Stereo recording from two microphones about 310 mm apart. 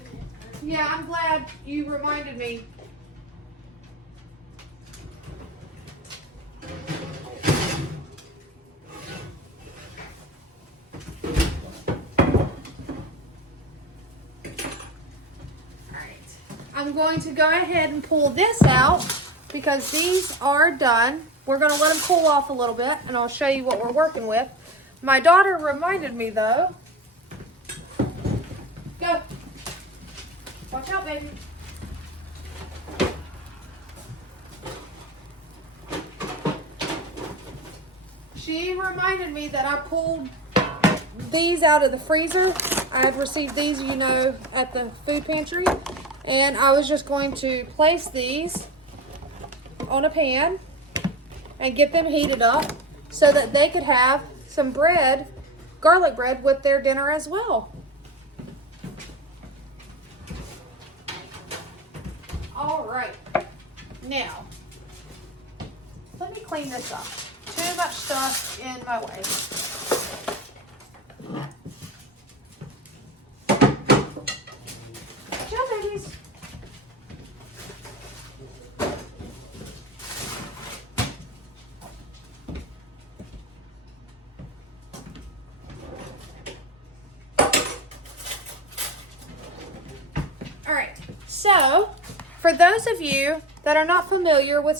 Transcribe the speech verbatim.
Yeah, I'm glad you reminded me. I'm going to go ahead and pull this out because these are done. We're going to let them cool off a little bit, and I'll show you what we're working with. My daughter reminded me, though. Go. Watch out, baby. She reminded me that I pulled these out of the freezer. I have received these, you know, at the food pantry. And I was just going to place these on a pan and get them heated up so that they could have some bread, garlic bread, with their dinner as well. All right. Now, let me clean this up. Too much stuff in my way. So, for those of you that are not familiar with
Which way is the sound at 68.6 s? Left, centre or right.
Centre.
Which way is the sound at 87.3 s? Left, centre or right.
Right.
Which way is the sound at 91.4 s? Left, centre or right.
Centre.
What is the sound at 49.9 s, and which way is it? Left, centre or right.
A woman's voice, centre.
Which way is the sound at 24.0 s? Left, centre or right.
Centre.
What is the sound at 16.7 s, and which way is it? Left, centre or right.
A woman's voice, right.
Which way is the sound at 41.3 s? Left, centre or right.
Centre.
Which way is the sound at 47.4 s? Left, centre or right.
Centre.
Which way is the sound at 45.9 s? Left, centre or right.
Centre.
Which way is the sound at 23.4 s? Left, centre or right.
Centre.